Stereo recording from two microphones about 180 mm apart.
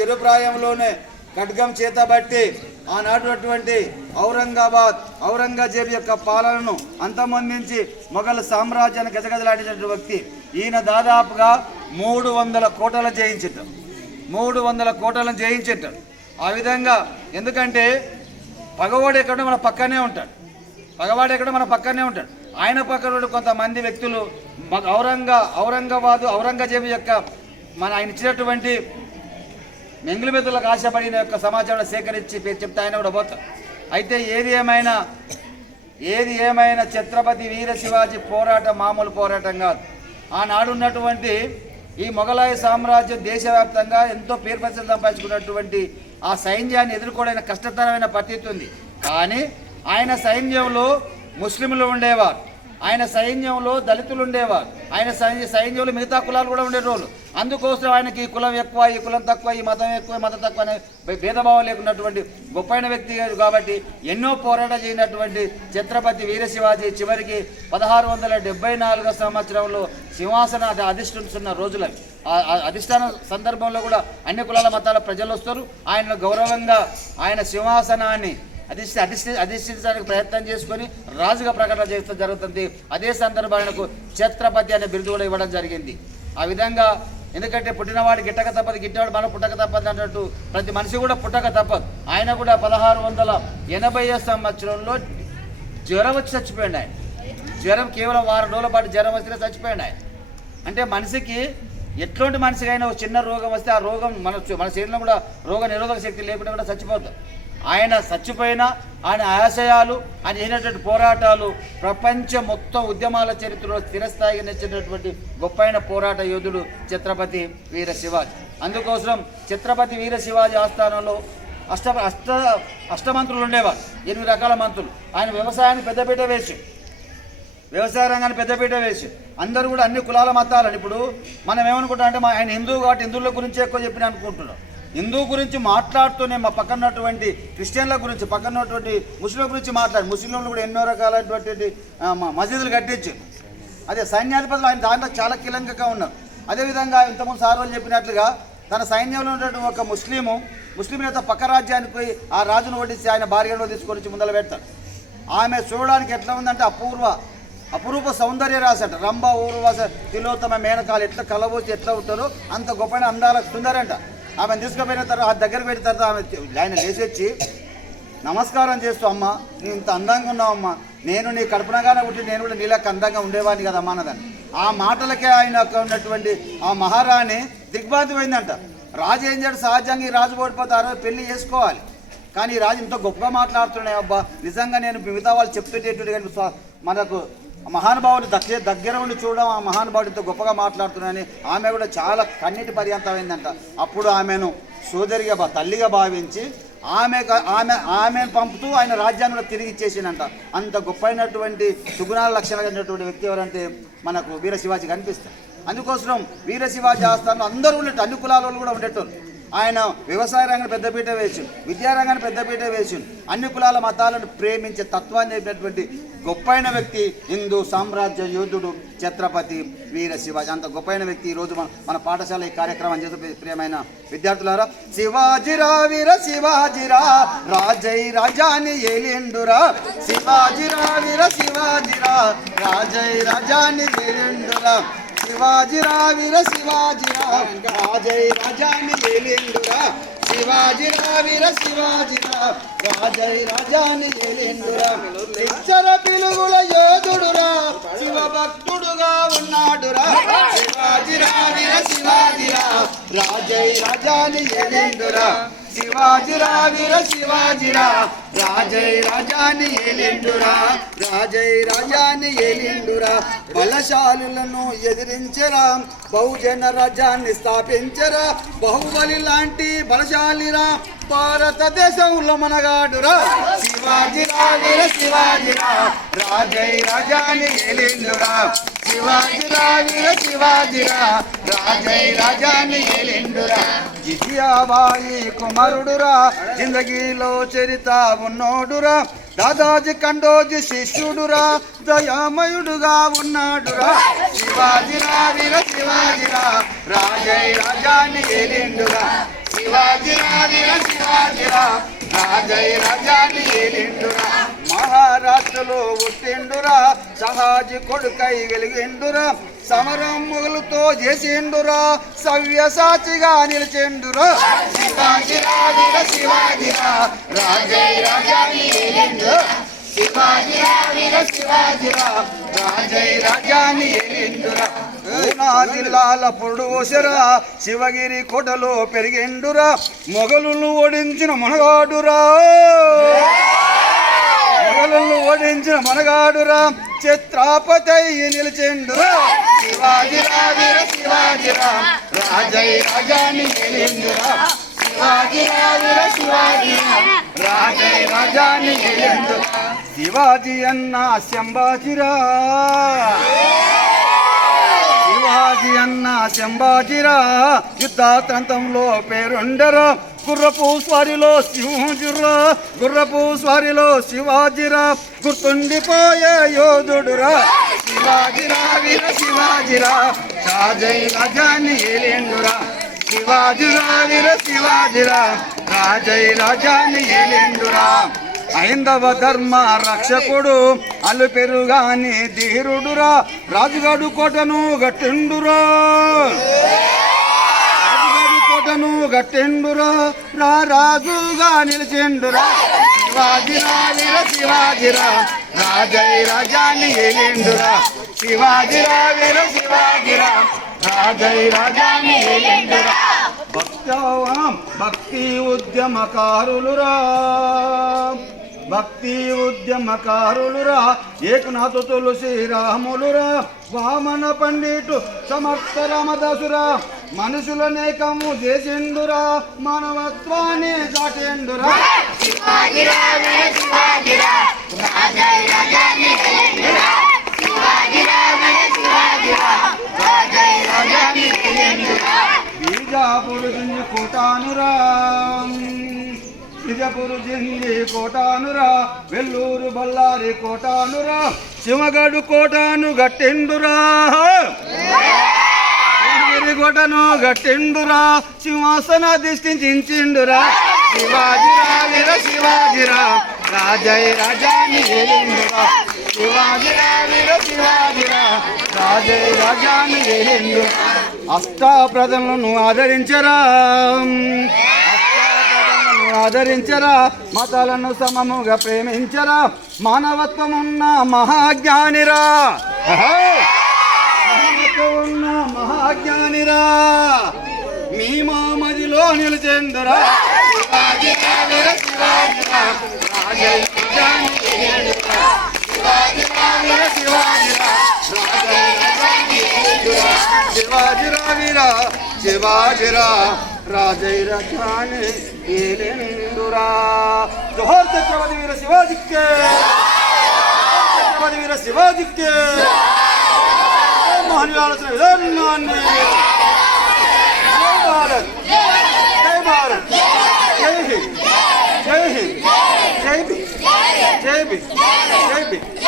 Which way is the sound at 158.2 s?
15° right (ahead or behind).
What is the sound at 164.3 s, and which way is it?
A man's voice, 10° right (ahead or behind).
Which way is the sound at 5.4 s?
65° left (ahead or behind).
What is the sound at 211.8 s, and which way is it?
A man's voice, 15° right (ahead or behind).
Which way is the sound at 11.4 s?
35° left (ahead or behind).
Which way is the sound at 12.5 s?
20° left (ahead or behind).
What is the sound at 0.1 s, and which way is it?
Speech, 65° left (ahead or behind).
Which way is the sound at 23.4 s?
5° right (ahead or behind).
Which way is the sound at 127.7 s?
10° right (ahead or behind).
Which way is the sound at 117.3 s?
10° right (ahead or behind).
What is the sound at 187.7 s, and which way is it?
Speech, 10° right (ahead or behind).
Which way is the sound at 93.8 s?
5° right (ahead or behind).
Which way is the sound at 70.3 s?
10° right (ahead or behind).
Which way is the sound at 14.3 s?
5° left (ahead or behind).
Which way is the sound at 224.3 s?
10° right (ahead or behind).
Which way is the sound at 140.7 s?
15° right (ahead or behind).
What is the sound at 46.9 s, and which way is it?
A man's voice, 10° right (ahead or behind).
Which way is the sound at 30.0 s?
10° right (ahead or behind).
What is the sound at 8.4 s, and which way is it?
A man's voice, 45° left (ahead or behind).